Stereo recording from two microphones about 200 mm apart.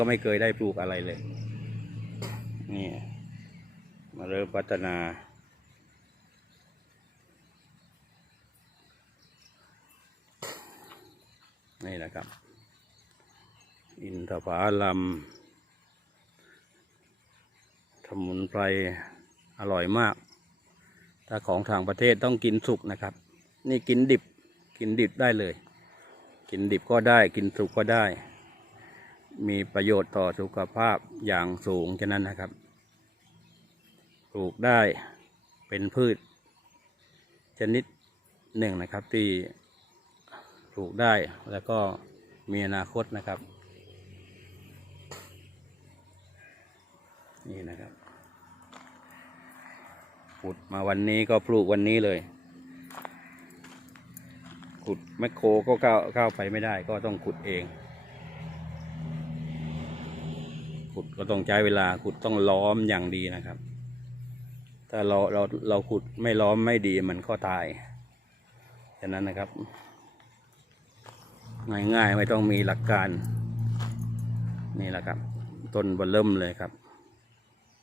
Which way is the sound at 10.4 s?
15° right (ahead or behind).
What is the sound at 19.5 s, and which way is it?
Speech, 15° right (ahead or behind).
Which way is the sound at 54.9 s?
15° right (ahead or behind).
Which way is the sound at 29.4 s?
15° right (ahead or behind).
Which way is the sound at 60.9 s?
20° right (ahead or behind).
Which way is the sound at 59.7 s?
35° right (ahead or behind).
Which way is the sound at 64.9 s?
20° right (ahead or behind).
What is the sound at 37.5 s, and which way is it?
A man's voice, 15° right (ahead or behind).